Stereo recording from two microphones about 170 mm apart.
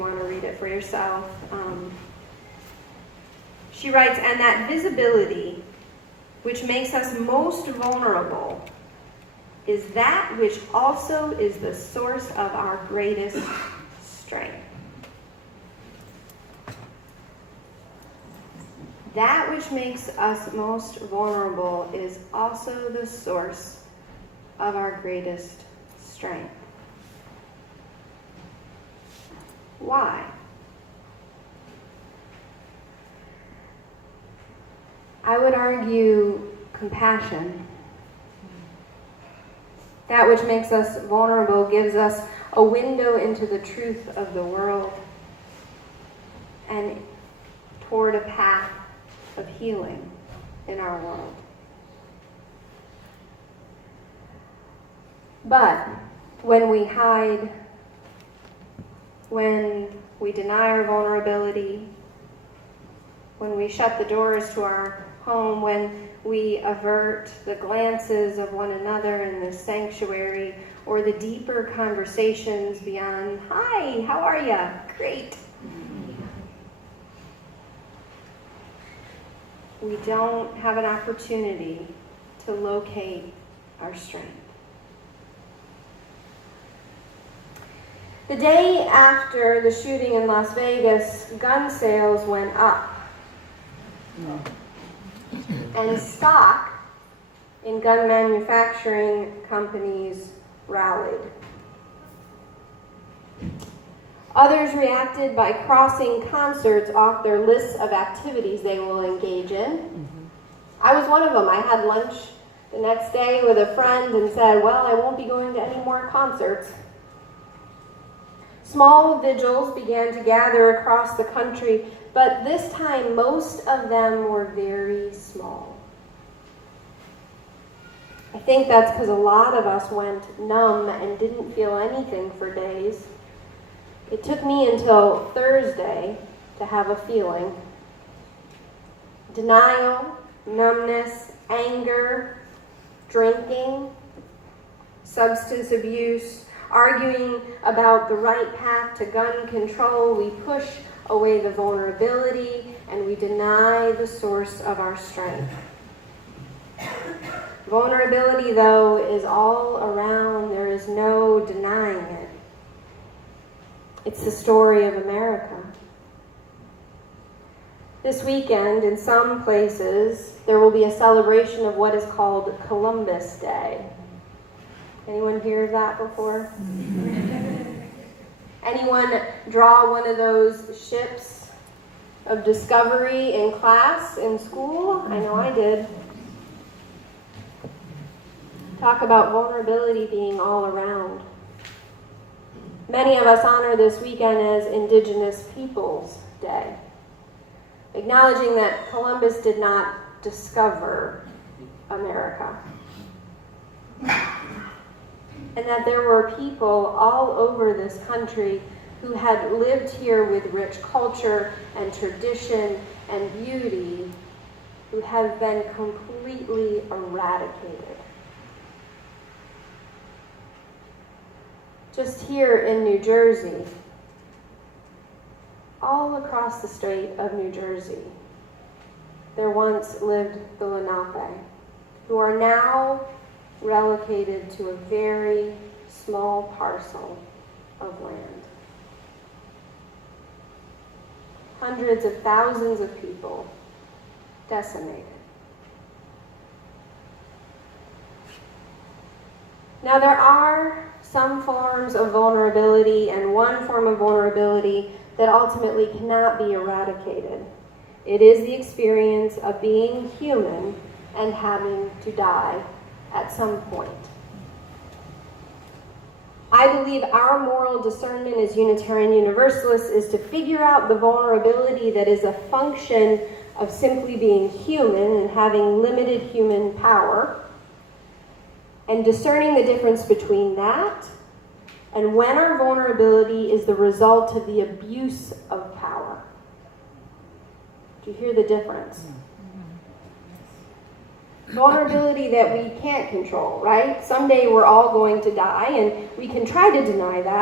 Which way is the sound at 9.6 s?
35° left (ahead or behind).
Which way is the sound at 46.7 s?
35° left (ahead or behind).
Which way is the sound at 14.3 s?
35° left (ahead or behind).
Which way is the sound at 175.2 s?
35° left (ahead or behind).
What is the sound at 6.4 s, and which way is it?
A woman's voice, 40° left (ahead or behind).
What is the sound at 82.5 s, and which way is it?
A woman's voice, 35° left (ahead or behind).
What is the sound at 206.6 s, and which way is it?
A woman's voice, 30° left (ahead or behind).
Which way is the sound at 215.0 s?
35° left (ahead or behind).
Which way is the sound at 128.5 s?
35° left (ahead or behind).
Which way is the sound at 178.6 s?
35° left (ahead or behind).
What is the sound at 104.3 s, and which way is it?
A woman's voice, 35° left (ahead or behind).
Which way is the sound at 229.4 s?
35° left (ahead or behind).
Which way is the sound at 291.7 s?
25° left (ahead or behind).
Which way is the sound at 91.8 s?
35° left (ahead or behind).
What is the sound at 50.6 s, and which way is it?
A woman's voice, 35° left (ahead or behind).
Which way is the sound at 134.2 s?
35° left (ahead or behind).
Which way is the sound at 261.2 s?
35° left (ahead or behind).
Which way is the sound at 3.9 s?
35° left (ahead or behind).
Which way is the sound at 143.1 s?
35° left (ahead or behind).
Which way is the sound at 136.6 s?
40° left (ahead or behind).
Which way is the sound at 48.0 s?
35° left (ahead or behind).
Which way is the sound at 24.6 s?
35° left (ahead or behind).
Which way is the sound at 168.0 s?
35° left (ahead or behind).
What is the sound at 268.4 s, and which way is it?
Speech, 35° left (ahead or behind).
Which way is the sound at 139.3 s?
35° left (ahead or behind).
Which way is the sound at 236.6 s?
35° left (ahead or behind).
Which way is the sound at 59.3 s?
35° left (ahead or behind).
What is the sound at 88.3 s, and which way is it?
A woman's voice, 35° left (ahead or behind).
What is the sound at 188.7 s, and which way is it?
A woman's voice, 35° left (ahead or behind).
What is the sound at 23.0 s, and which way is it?
A woman's voice, 35° left (ahead or behind).